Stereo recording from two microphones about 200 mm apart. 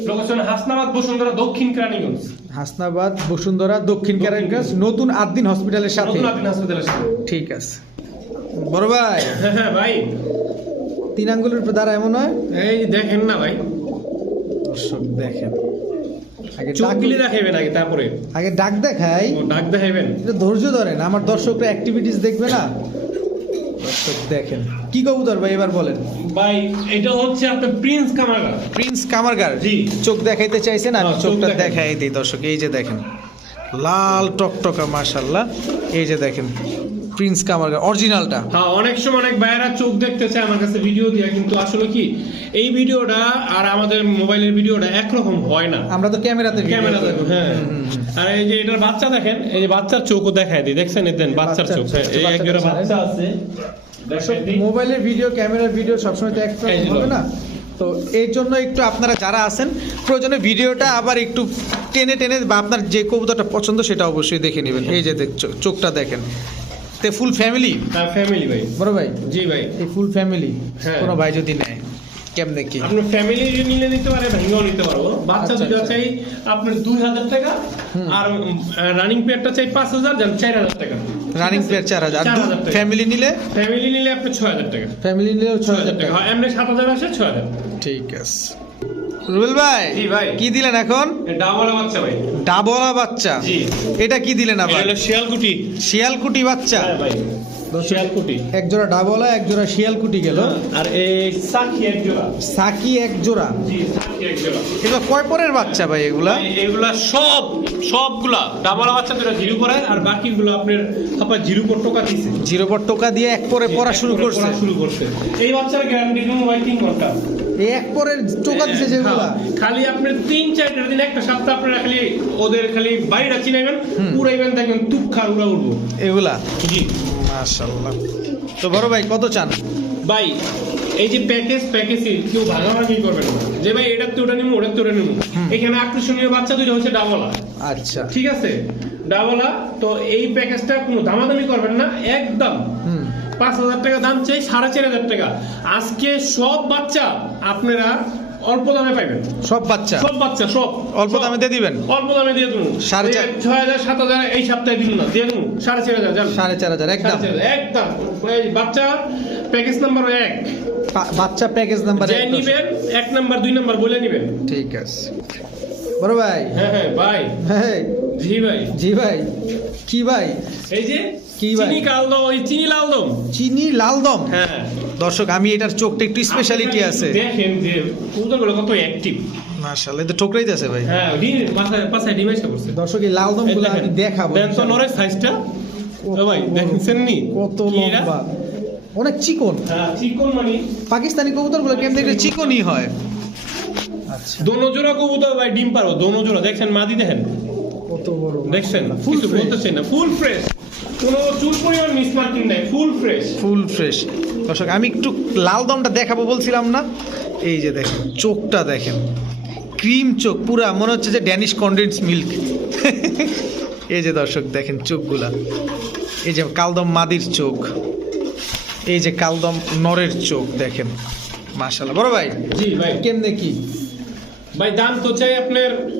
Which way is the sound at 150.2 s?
55° right (ahead or behind).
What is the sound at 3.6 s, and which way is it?
A man's voice, 70° right (ahead or behind).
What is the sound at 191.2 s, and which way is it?
A man's voice, 65° right (ahead or behind).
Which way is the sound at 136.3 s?
50° right (ahead or behind).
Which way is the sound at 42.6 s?
65° right (ahead or behind).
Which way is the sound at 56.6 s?
65° right (ahead or behind).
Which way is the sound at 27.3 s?
35° right (ahead or behind).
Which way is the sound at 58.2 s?
65° right (ahead or behind).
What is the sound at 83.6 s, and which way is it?
A man's voice, 65° right (ahead or behind).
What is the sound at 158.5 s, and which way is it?
A man's voice, 65° right (ahead or behind).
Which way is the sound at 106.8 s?
50° right (ahead or behind).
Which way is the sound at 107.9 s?
30° left (ahead or behind).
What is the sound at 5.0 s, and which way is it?
A man's voice, 75° right (ahead or behind).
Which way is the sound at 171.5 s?
70° right (ahead or behind).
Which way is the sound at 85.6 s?
70° right (ahead or behind).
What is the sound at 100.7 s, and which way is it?
Speech, 15° left (ahead or behind).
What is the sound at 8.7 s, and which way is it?
A man's voice, 65° right (ahead or behind).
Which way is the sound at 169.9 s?
65° right (ahead or behind).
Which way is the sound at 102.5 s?
30° right (ahead or behind).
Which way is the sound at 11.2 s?
70° right (ahead or behind).